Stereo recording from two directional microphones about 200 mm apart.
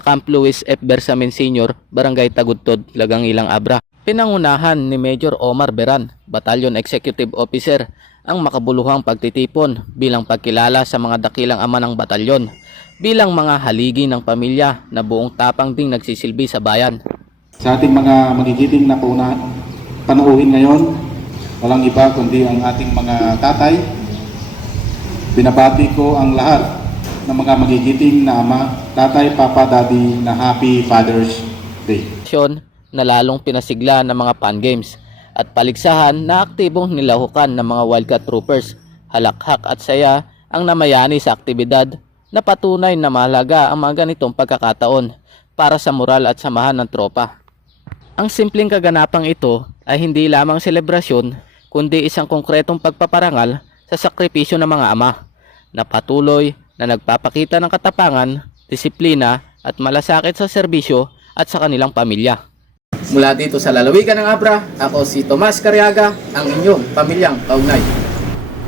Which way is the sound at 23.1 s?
Centre (ahead or behind).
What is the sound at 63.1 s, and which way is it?
Speech, 10° right (ahead or behind).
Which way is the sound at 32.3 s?
35° left (ahead or behind).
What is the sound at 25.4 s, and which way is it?
A man's voice, centre (ahead or behind).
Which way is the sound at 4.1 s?
35° left (ahead or behind).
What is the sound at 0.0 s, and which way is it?
Speech, 50° left (ahead or behind).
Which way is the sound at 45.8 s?
35° left (ahead or behind).